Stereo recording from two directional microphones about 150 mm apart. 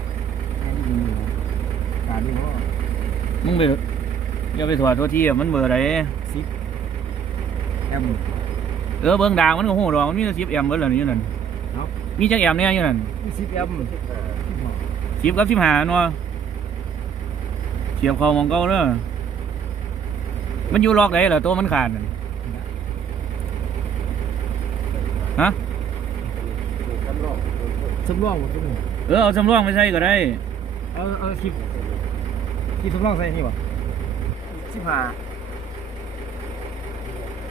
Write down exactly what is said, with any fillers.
ขาดดีพ่อมึงไปอย่าไปถอดตัวที่มันเบอร์อะไรสิบแอมเออเบิ้งด่างมันก็โหดอกมันมีสิบแอมเบอร์อะไรอยู่นั่นมีจักแอมเนี่ยอยู่นั่นสิบแอมสิบกับสิบห้าเนาะเฉียบคอมองเก้าเนาะมันอยู่ล็อกไหนเหรอตัวมันขาดฮะสำรองเออเอาสำรองไม่ใช่ก็ได้เอาเอาคลิปคลิปสำรองใส่นี่วะสิบห้า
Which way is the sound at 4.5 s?
25° left (ahead or behind).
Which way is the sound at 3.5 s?
35° left (ahead or behind).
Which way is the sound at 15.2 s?
10° left (ahead or behind).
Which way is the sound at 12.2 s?
5° left (ahead or behind).